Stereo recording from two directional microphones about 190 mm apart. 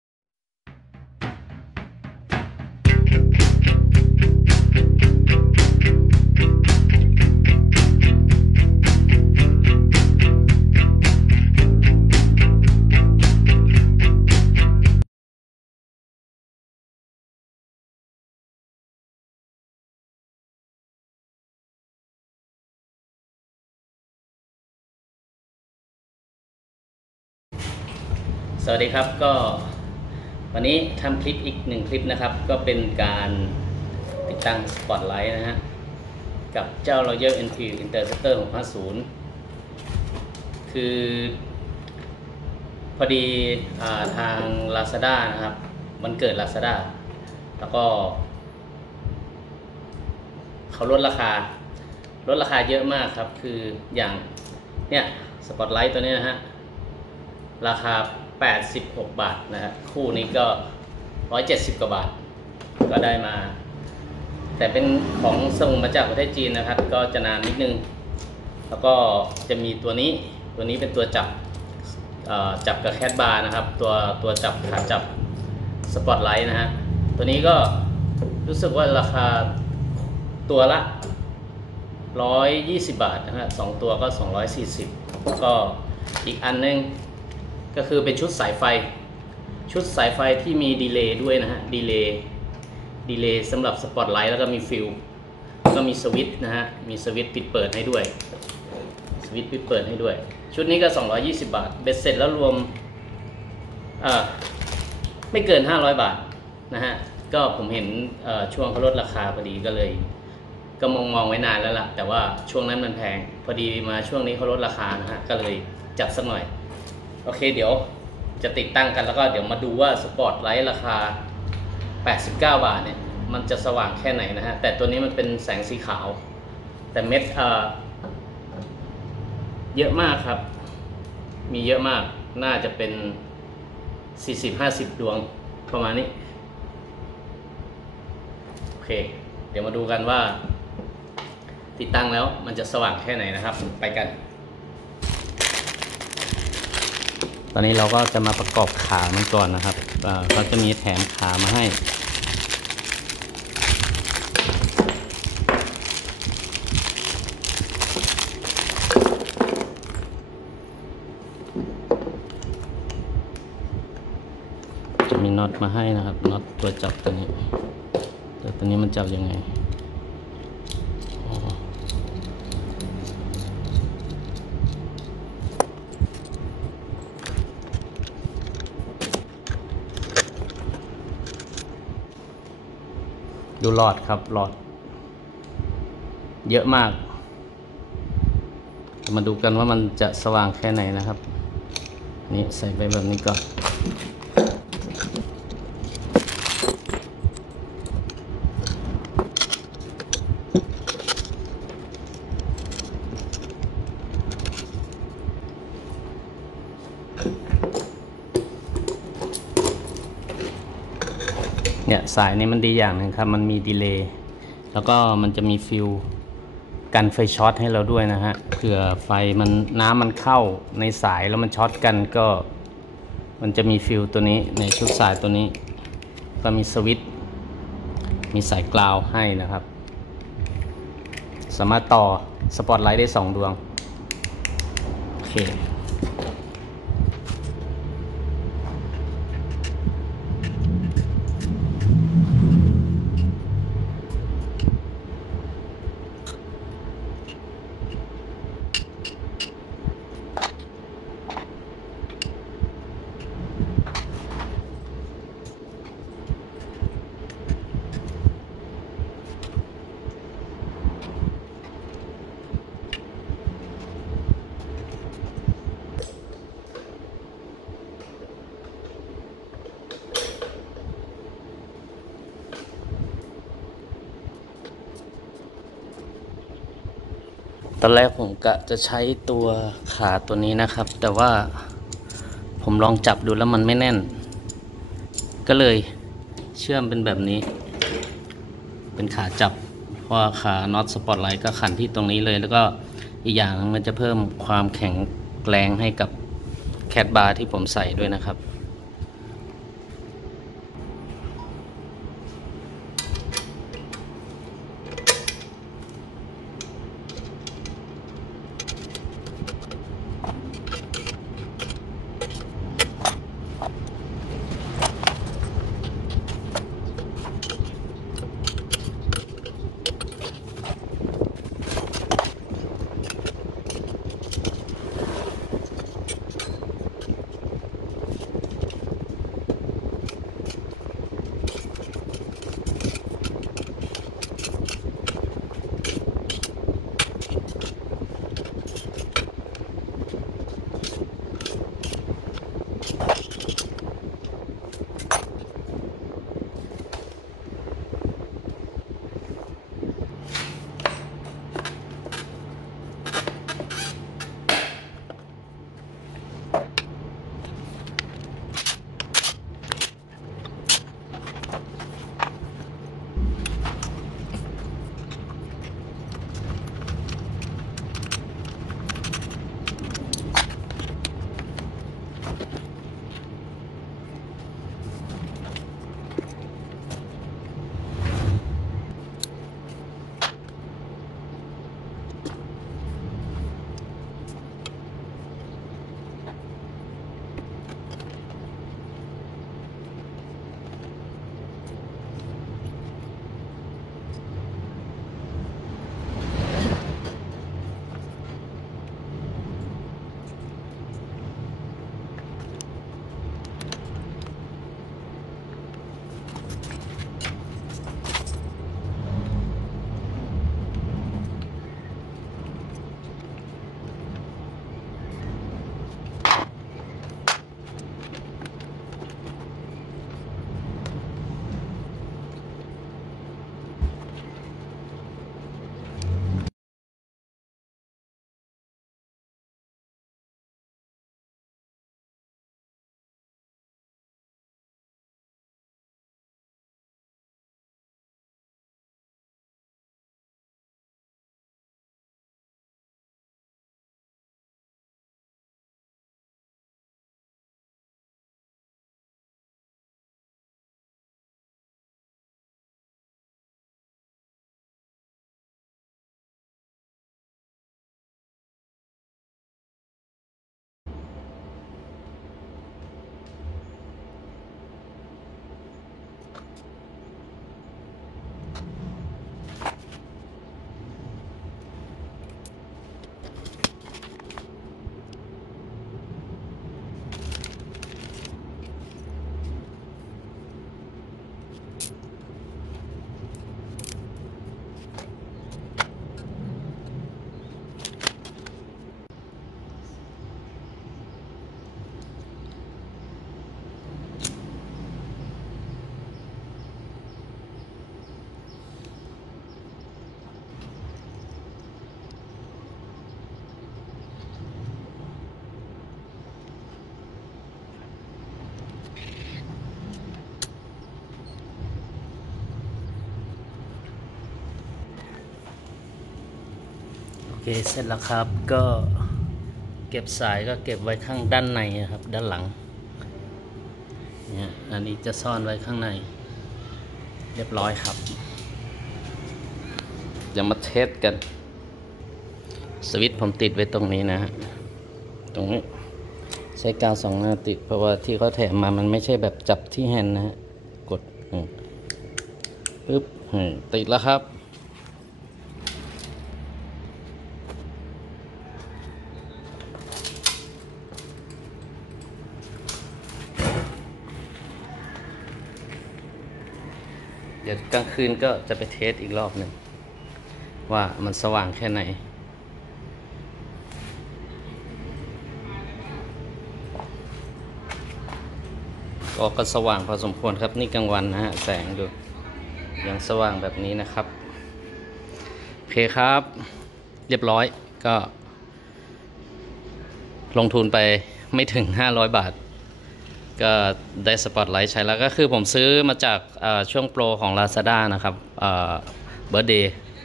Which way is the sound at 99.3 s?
5° right (ahead or behind).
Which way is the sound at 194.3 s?
5° right (ahead or behind).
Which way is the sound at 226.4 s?
15° left (ahead or behind).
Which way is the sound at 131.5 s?
Centre (ahead or behind).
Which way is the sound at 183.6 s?
15° left (ahead or behind).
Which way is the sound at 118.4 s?
Centre (ahead or behind).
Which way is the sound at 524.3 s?
5° left (ahead or behind).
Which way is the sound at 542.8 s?
10° right (ahead or behind).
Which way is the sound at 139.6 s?
Centre (ahead or behind).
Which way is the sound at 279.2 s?
35° left (ahead or behind).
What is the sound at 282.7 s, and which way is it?
Speech, centre (ahead or behind).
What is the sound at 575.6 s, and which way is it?
Speech, 5° left (ahead or behind).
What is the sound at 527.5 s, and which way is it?
Speech, 15° left (ahead or behind).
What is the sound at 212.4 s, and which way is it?
Speech, 15° left (ahead or behind).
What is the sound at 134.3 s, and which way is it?
A man's voice, 5° right (ahead or behind).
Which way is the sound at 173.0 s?
5° left (ahead or behind).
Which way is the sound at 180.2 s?
Centre (ahead or behind).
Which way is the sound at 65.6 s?
5° right (ahead or behind).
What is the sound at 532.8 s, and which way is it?
Speech, centre (ahead or behind).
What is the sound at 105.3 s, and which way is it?
A man's voice, centre (ahead or behind).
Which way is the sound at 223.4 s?
10° left (ahead or behind).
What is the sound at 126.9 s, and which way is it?
A man's voice, 10° right (ahead or behind).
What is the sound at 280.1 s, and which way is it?
Speech, 5° left (ahead or behind).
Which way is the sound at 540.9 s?
10° right (ahead or behind).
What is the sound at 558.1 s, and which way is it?
Speech, 10° left (ahead or behind).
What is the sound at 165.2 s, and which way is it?
Speech, 30° left (ahead or behind).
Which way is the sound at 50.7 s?
Centre (ahead or behind).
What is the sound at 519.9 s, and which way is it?
Speech, centre (ahead or behind).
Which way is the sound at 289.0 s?
Centre (ahead or behind).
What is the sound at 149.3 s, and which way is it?
Speech, 35° left (ahead or behind).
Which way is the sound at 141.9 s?
Centre (ahead or behind).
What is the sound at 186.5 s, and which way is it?
Speech, 15° left (ahead or behind).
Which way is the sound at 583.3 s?
5° left (ahead or behind).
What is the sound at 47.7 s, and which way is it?
Speech, centre (ahead or behind).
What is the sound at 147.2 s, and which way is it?
Speech, 15° left (ahead or behind).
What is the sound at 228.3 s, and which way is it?
Speech, 30° left (ahead or behind).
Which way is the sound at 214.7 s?
30° left (ahead or behind).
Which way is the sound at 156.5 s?
10° right (ahead or behind).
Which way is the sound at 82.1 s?
Centre (ahead or behind).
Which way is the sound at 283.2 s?
Centre (ahead or behind).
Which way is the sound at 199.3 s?
15° left (ahead or behind).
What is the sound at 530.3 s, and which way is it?
Speech, 5° left (ahead or behind).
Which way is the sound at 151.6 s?
5° left (ahead or behind).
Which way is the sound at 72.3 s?
Centre (ahead or behind).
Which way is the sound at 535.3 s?
5° right (ahead or behind).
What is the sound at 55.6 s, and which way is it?
Speech, centre (ahead or behind).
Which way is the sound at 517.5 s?
10° left (ahead or behind).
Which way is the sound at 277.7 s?
10° left (ahead or behind).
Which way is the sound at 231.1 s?
15° left (ahead or behind).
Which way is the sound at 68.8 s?
5° right (ahead or behind).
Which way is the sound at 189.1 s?
20° left (ahead or behind).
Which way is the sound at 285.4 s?
Centre (ahead or behind).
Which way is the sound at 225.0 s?
30° left (ahead or behind).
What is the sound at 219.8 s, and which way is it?
Speech, 20° left (ahead or behind).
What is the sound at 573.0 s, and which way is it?
Speech, centre (ahead or behind).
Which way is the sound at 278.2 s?
20° left (ahead or behind).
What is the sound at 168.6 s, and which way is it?
Speech, 25° left (ahead or behind).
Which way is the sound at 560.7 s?
15° left (ahead or behind).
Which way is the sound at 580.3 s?
Centre (ahead or behind).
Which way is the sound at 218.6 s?
35° left (ahead or behind).